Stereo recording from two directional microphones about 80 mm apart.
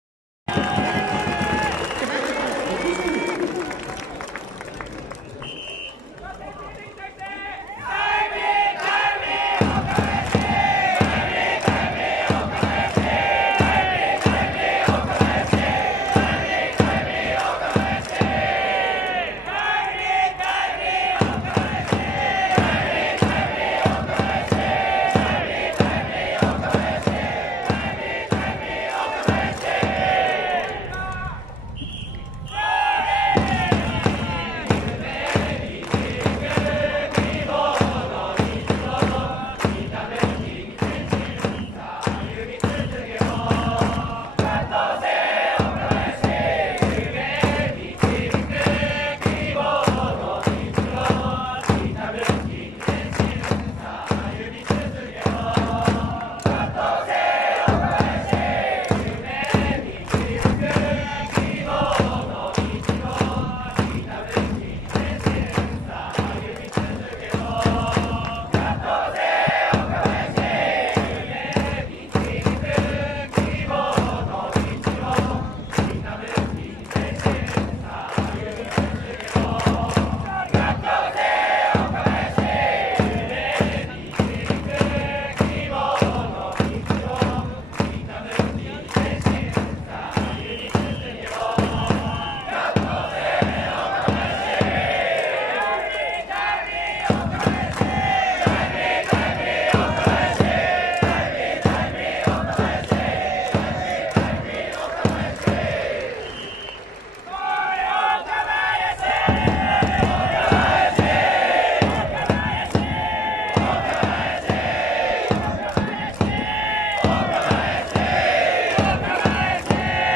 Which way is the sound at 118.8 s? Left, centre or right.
Centre.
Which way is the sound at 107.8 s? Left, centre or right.
Right.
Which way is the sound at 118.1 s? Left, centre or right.
Centre.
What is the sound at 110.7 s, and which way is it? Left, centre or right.
Crowd, centre.